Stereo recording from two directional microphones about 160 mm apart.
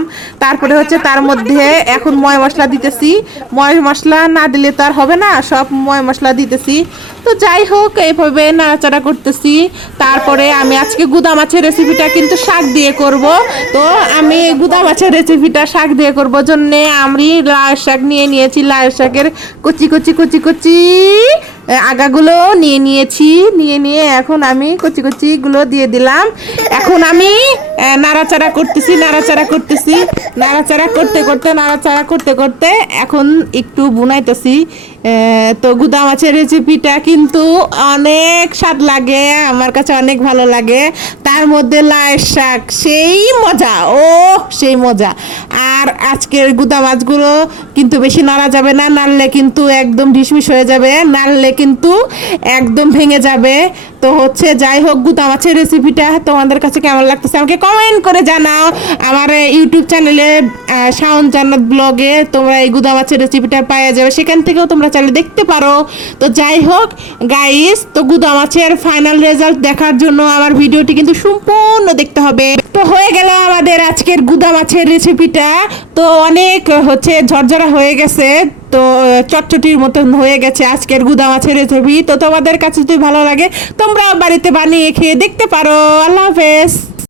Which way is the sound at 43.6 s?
55° right (ahead or behind).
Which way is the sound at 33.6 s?
35° right (ahead or behind).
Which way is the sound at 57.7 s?
30° right (ahead or behind).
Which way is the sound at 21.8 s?
25° right (ahead or behind).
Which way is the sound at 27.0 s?
30° right (ahead or behind).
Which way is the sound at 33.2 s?
20° right (ahead or behind).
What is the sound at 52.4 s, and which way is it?
Speech, 60° right (ahead or behind).